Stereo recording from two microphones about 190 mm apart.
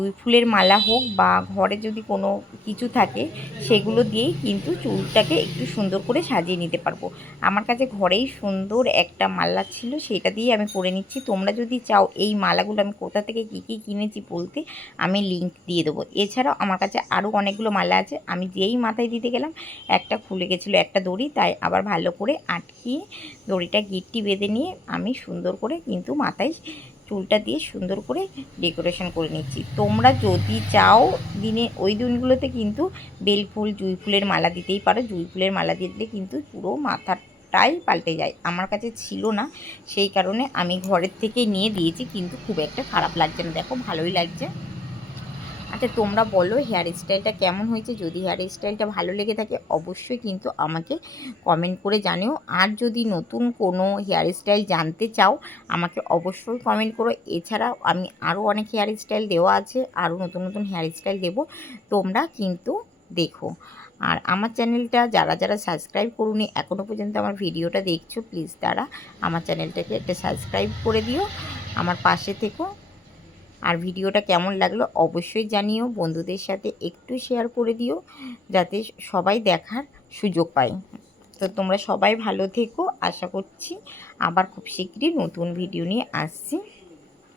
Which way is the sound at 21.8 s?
10° left (ahead or behind).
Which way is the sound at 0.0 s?
5° left (ahead or behind).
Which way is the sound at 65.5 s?
15° left (ahead or behind).